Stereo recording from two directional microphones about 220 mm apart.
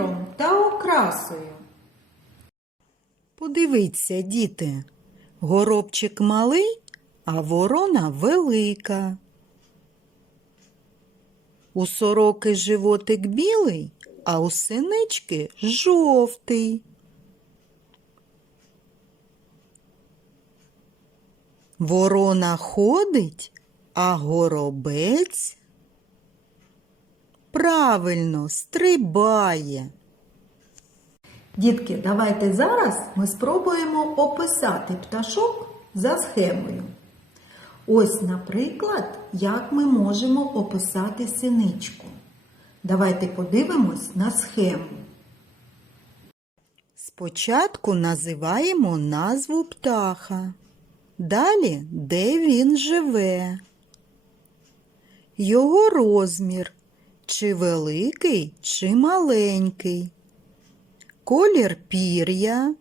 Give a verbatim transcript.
та окрасою. Подивіться, діти, горобчик малий, а ворона велика. У сороки животик білий, а у синички жовтий. Ворона ходить, а горобець правильно стрибає. Дітки, давайте зараз ми спробуємо описати пташок за схемою. Ось, наприклад, як ми можемо описати синичку. Давайте подивимось на схему. Спочатку називаємо назву птаха. Далі, де він живе. Його розмір. Чи великий, чи маленький. Колір пір'я,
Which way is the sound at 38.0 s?
15° left (ahead or behind).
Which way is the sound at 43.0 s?
15° left (ahead or behind).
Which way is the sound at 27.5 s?
15° right (ahead or behind).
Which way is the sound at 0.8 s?
15° left (ahead or behind).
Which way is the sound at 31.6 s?
15° left (ahead or behind).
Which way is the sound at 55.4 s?
15° right (ahead or behind).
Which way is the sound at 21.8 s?
20° right (ahead or behind).